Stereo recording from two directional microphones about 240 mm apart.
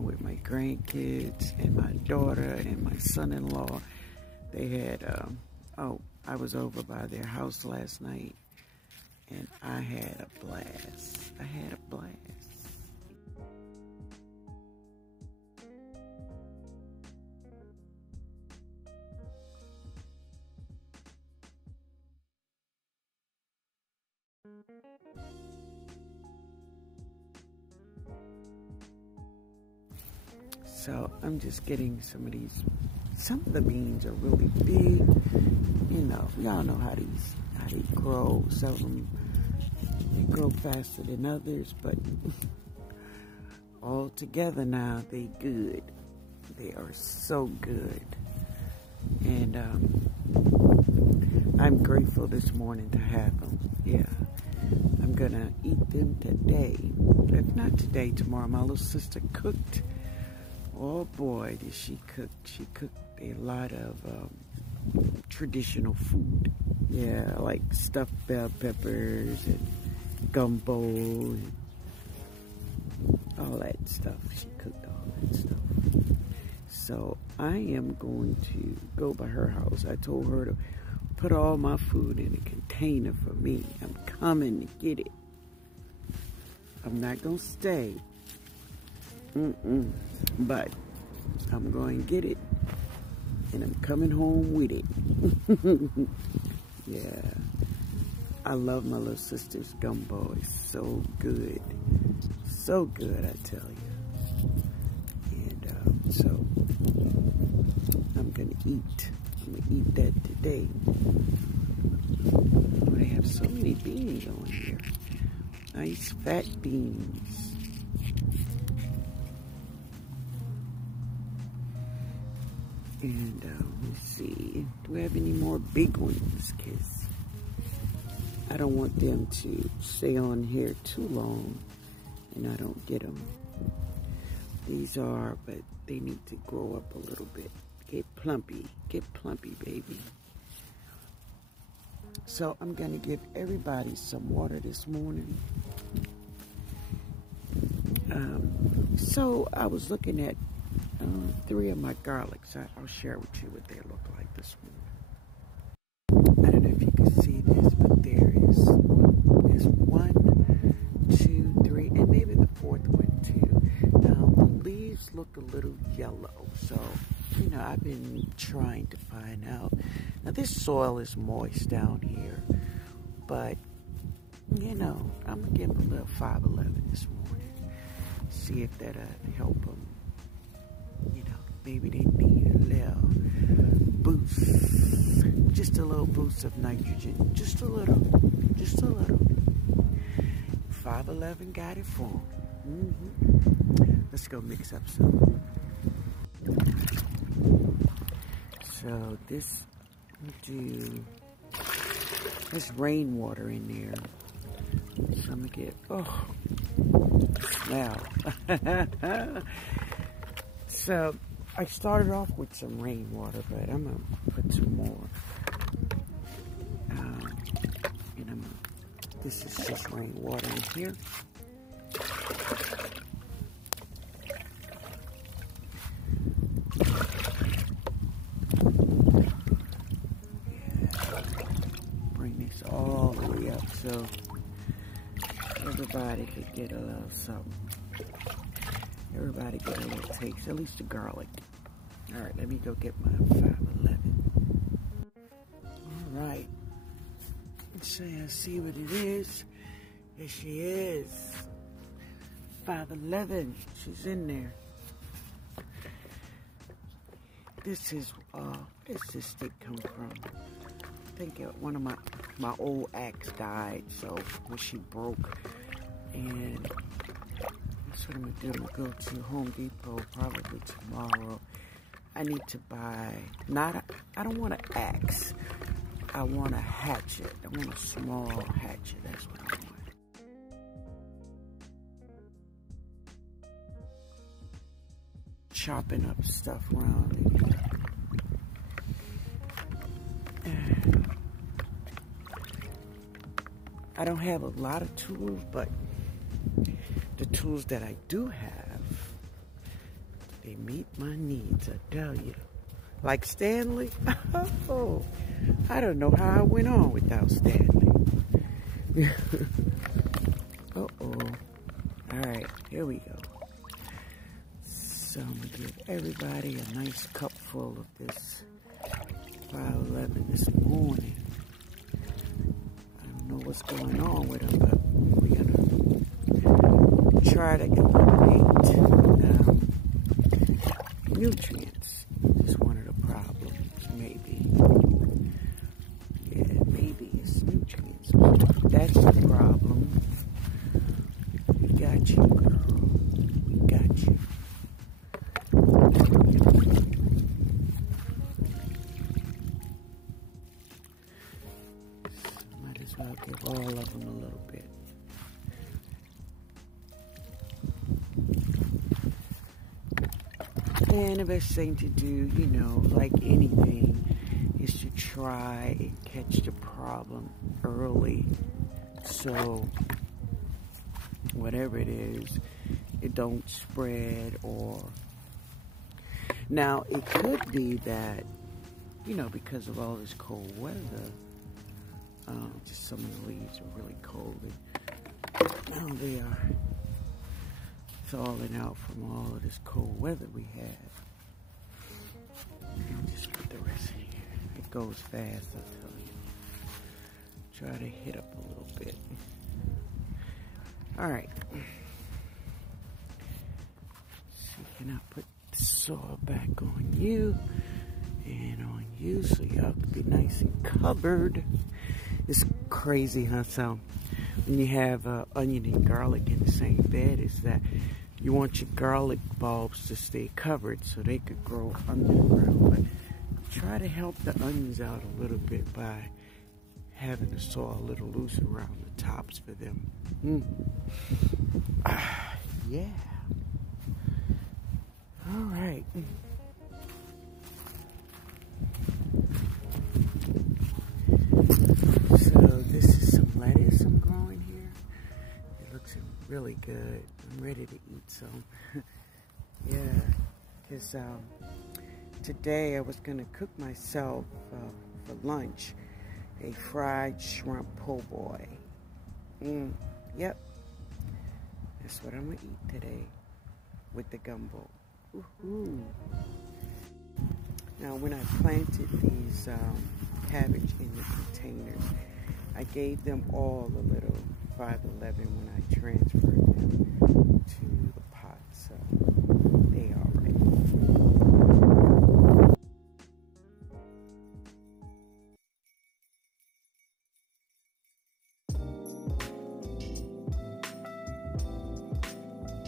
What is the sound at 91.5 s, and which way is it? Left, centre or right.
Speech, centre.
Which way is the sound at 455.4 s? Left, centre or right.
Centre.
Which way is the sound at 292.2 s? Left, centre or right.
Centre.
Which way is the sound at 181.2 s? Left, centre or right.
Centre.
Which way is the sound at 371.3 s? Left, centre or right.
Centre.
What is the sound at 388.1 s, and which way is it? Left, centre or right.
Speech, centre.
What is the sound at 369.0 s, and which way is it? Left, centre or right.
Music, left.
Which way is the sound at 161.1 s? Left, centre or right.
Centre.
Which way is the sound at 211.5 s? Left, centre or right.
Centre.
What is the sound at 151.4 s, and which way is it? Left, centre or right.
Speech, centre.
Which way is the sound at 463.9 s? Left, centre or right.
Centre.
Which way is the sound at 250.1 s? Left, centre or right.
Centre.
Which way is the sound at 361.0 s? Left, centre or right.
Centre.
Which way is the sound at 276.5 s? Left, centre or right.
Centre.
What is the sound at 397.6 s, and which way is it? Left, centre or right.
Speech, centre.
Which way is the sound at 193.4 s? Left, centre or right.
Centre.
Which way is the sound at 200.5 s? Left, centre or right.
Centre.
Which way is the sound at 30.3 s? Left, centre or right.
Centre.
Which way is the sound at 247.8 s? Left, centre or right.
Left.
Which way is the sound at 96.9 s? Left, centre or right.
Centre.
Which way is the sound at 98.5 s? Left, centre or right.
Centre.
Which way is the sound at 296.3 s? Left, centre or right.
Centre.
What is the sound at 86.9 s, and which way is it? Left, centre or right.
Speech, centre.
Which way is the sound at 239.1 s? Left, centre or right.
Centre.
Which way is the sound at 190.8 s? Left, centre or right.
Centre.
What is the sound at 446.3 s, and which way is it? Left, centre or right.
Speech, centre.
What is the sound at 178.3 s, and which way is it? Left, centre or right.
Speech, centre.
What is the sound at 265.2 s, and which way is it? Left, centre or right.
Music, centre.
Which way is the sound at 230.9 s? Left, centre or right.
Centre.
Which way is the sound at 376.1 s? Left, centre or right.
Centre.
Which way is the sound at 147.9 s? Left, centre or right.
Centre.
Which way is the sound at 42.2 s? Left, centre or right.
Centre.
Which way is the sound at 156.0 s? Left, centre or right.
Centre.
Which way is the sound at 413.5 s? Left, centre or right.
Centre.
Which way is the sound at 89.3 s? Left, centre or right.
Centre.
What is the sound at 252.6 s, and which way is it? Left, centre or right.
Speech, centre.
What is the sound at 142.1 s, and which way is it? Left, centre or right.
Speech, centre.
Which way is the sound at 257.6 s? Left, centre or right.
Centre.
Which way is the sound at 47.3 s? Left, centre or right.
Centre.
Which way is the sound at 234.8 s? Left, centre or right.
Centre.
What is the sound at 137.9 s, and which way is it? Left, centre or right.
Speech, centre.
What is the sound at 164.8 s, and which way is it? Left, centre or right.
Speech, centre.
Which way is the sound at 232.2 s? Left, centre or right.
Centre.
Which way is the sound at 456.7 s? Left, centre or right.
Centre.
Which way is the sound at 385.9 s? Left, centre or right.
Centre.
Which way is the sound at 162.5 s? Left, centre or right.
Centre.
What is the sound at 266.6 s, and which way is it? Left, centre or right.
Boat, centre.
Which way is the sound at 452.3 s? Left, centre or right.
Centre.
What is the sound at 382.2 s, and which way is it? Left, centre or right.
Speech, centre.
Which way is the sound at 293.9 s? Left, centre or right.
Centre.